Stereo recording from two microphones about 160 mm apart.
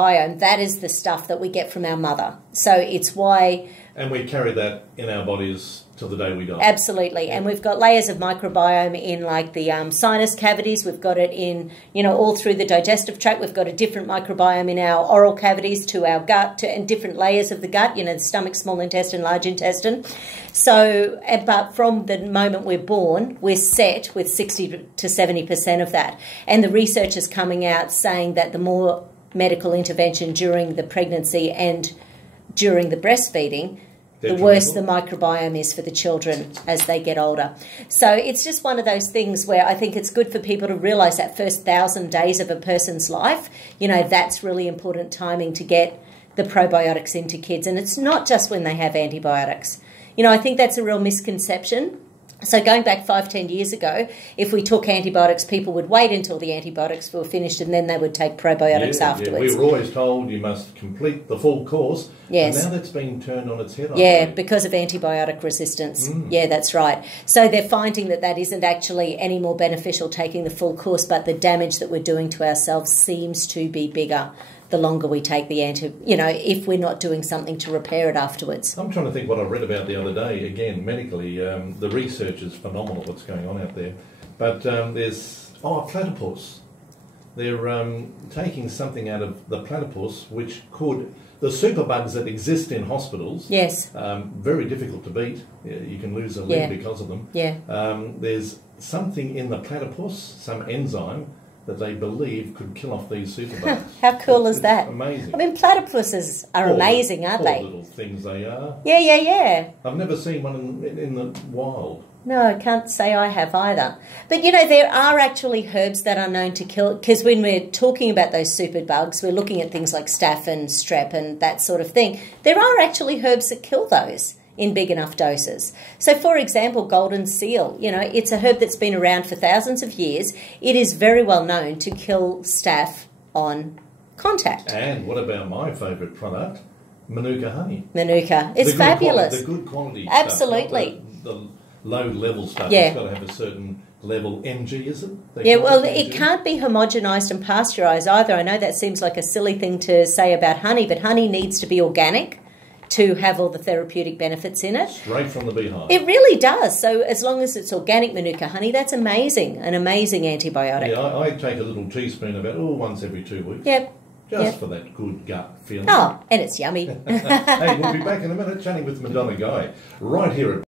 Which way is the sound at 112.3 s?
15° left (ahead or behind).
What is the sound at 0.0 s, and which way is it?
A woman's voice, 10° left (ahead or behind).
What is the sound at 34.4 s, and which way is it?
A woman's voice, 15° left (ahead or behind).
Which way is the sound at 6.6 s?
10° left (ahead or behind).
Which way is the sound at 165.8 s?
15° left (ahead or behind).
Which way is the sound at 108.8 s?
15° left (ahead or behind).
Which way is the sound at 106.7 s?
15° left (ahead or behind).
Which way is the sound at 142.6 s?
15° left (ahead or behind).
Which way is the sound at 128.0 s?
15° left (ahead or behind).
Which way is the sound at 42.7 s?
15° left (ahead or behind).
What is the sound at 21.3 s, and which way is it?
A woman's voice, 15° left (ahead or behind).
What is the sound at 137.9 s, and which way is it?
A woman's voice, 15° left (ahead or behind).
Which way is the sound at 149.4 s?
15° left (ahead or behind).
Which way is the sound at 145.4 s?
15° left (ahead or behind).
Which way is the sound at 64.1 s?
15° left (ahead or behind).